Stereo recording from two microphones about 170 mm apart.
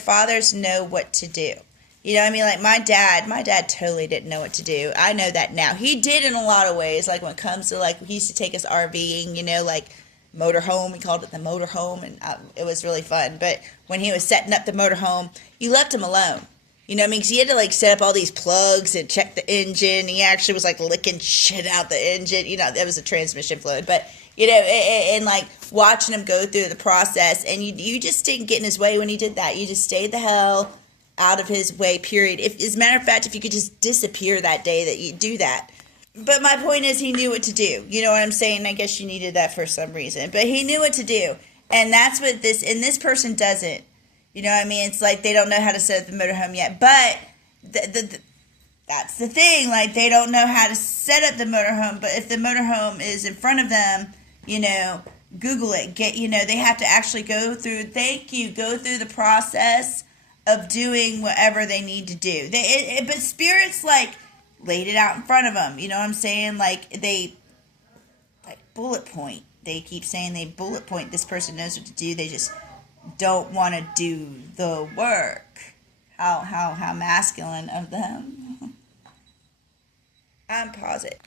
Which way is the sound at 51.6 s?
50° left (ahead or behind).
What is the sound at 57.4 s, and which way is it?
Speech, 45° left (ahead or behind).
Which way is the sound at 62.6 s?
50° left (ahead or behind).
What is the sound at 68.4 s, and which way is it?
Speech, 55° left (ahead or behind).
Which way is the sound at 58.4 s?
40° left (ahead or behind).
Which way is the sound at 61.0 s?
65° left (ahead or behind).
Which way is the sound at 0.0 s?
50° left (ahead or behind).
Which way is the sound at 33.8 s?
30° left (ahead or behind).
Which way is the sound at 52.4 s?
50° left (ahead or behind).